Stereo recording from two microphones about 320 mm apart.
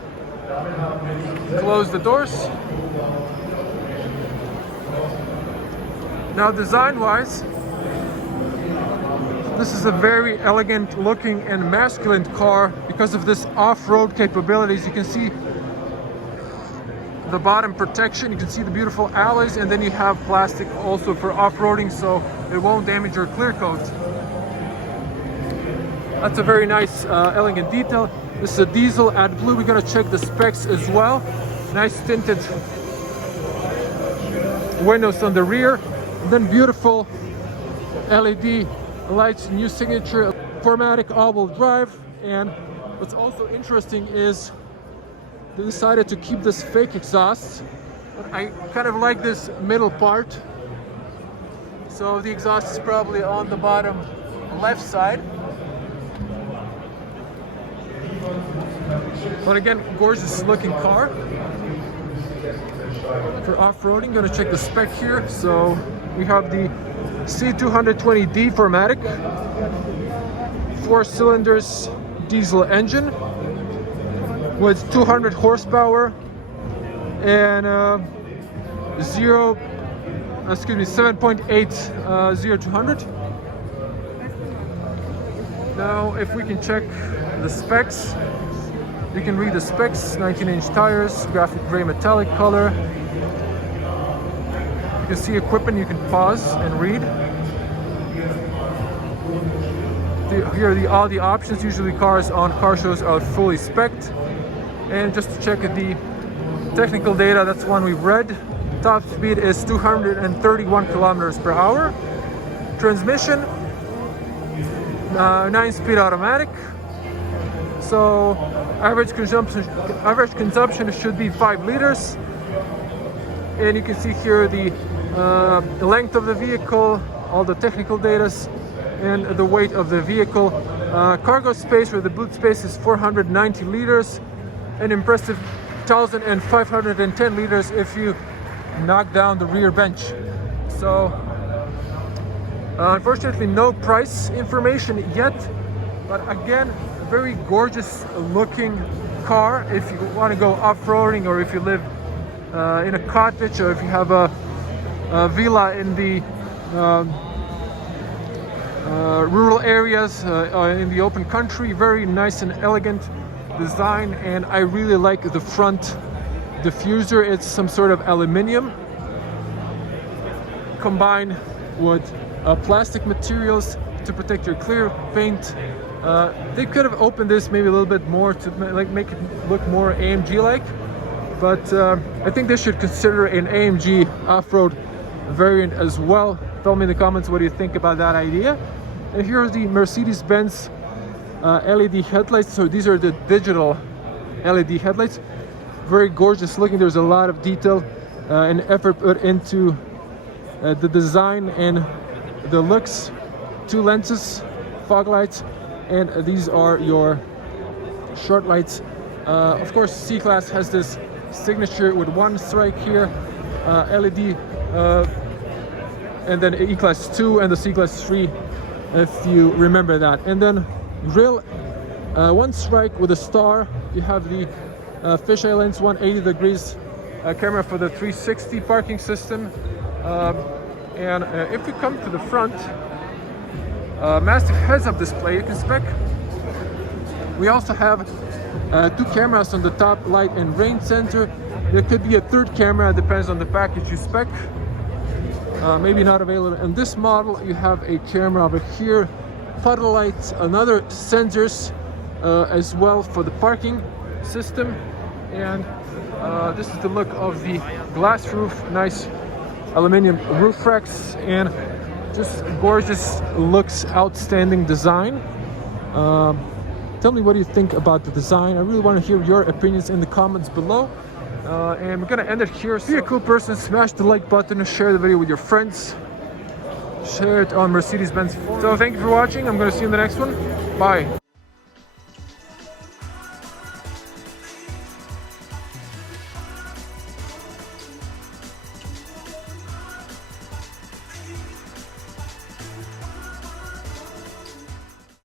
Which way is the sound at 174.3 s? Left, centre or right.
Centre.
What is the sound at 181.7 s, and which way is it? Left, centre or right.
Speech, centre.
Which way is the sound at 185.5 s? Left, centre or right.
Centre.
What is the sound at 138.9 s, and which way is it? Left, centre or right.
Speech, centre.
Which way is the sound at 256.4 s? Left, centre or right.
Centre.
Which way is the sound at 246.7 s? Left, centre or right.
Centre.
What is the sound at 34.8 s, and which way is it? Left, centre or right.
Speech, centre.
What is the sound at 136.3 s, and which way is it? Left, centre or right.
Speech, centre.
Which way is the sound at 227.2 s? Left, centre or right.
Centre.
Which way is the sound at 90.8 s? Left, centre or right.
Centre.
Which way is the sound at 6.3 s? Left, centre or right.
Centre.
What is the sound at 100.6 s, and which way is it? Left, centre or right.
Speech, centre.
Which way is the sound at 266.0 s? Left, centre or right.
Left.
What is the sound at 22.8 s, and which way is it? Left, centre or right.
Speech, centre.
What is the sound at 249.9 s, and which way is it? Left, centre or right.
Speech, centre.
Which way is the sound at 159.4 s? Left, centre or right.
Centre.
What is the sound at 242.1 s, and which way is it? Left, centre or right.
Speech, centre.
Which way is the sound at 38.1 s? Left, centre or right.
Centre.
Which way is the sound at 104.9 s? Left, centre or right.
Centre.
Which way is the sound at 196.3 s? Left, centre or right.
Centre.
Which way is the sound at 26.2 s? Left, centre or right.
Centre.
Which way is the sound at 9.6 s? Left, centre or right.
Centre.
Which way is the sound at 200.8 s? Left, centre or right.
Left.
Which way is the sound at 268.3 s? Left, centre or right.
Left.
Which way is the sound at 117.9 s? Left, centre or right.
Centre.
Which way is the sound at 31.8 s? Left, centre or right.
Centre.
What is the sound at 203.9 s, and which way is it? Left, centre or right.
Speech, centre.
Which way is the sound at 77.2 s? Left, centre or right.
Centre.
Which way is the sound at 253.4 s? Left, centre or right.
Centre.